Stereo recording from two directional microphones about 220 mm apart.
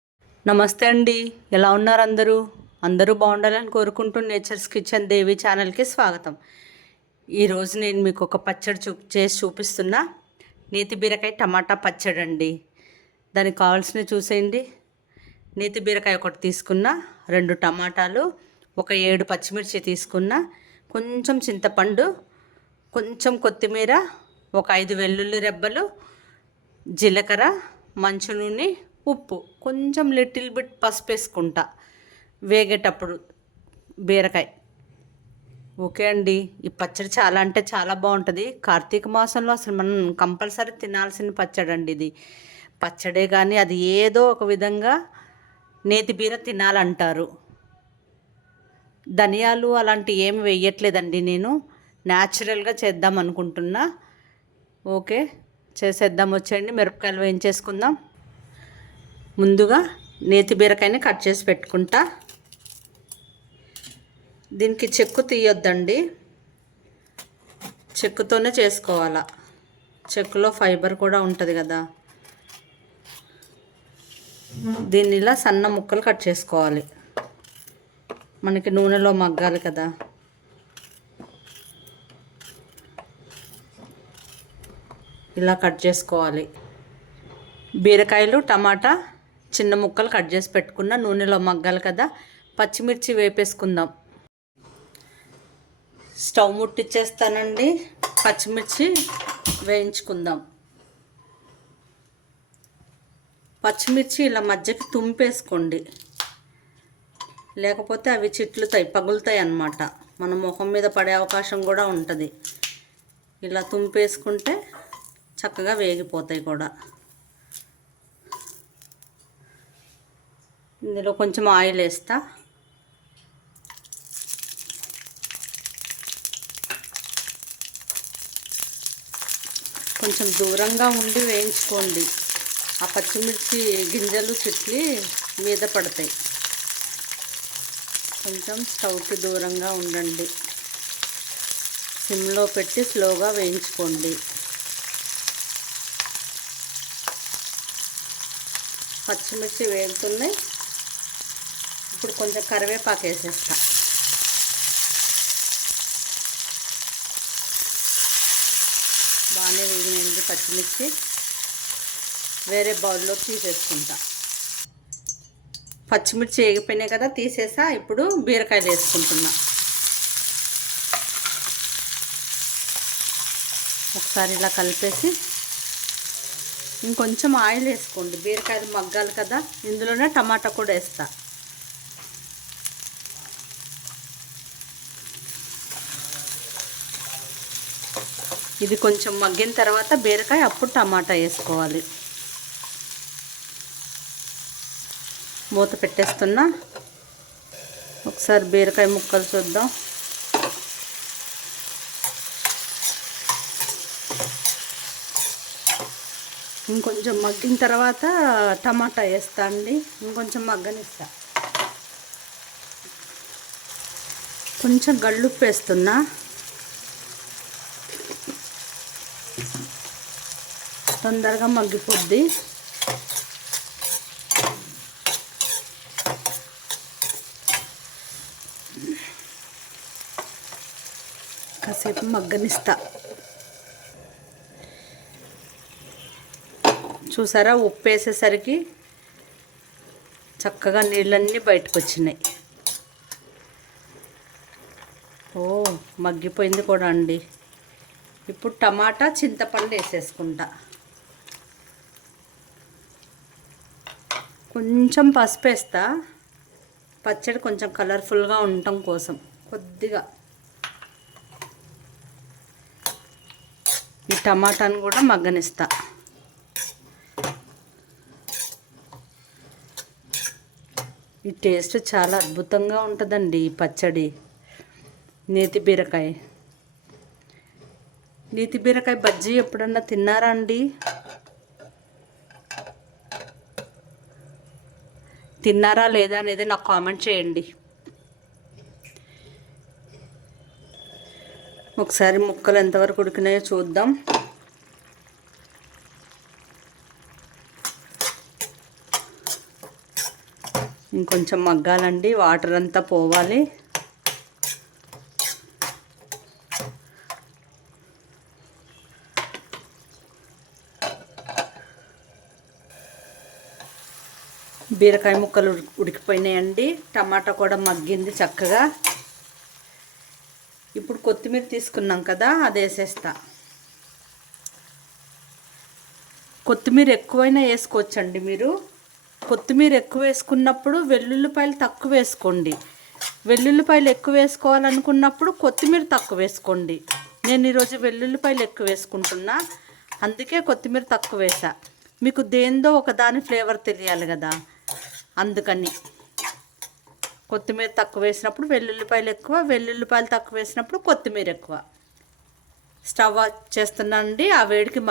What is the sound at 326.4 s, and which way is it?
Speech, 50° right (ahead or behind).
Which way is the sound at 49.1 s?
40° right (ahead or behind).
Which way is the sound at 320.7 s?
50° right (ahead or behind).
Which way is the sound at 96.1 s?
30° right (ahead or behind).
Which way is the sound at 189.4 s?
50° right (ahead or behind).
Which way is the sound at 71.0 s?
50° right (ahead or behind).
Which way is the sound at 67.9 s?
50° right (ahead or behind).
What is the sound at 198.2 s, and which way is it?
Frying, 50° right (ahead or behind).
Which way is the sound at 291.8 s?
50° right (ahead or behind).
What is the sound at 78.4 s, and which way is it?
Speech, 40° right (ahead or behind).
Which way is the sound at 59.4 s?
45° right (ahead or behind).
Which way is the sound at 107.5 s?
50° right (ahead or behind).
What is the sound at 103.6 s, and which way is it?
Speech, 45° right (ahead or behind).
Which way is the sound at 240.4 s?
50° right (ahead or behind).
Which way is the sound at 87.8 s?
50° right (ahead or behind).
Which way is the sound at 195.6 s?
50° right (ahead or behind).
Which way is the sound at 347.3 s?
50° right (ahead or behind).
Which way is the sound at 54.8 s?
45° right (ahead or behind).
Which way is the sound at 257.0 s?
50° right (ahead or behind).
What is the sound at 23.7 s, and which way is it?
A woman's voice, 45° right (ahead or behind).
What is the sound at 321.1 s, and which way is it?
Speech, 40° right (ahead or behind).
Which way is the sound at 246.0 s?
50° right (ahead or behind).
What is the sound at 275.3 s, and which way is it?
Speech, 50° right (ahead or behind).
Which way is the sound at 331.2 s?
50° right (ahead or behind).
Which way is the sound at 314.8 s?
50° right (ahead or behind).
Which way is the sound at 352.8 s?
50° right (ahead or behind).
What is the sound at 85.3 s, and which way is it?
Speech, 45° right (ahead or behind).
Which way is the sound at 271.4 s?
50° right (ahead or behind).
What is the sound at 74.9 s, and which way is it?
Speech, 45° right (ahead or behind).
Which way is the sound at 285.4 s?
45° right (ahead or behind).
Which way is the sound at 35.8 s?
45° right (ahead or behind).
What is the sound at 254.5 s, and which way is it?
Speech, 45° right (ahead or behind).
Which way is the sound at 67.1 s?
10° right (ahead or behind).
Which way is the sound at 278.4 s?
50° right (ahead or behind).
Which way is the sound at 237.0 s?
45° right (ahead or behind).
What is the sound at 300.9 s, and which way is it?
Speech, 45° right (ahead or behind).